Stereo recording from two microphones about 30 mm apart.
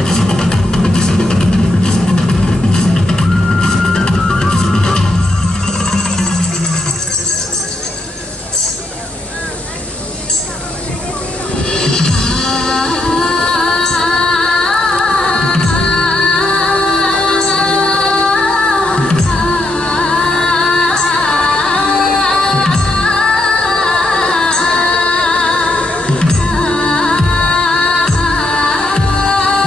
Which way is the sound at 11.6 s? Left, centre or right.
Left.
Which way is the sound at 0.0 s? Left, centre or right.
Centre.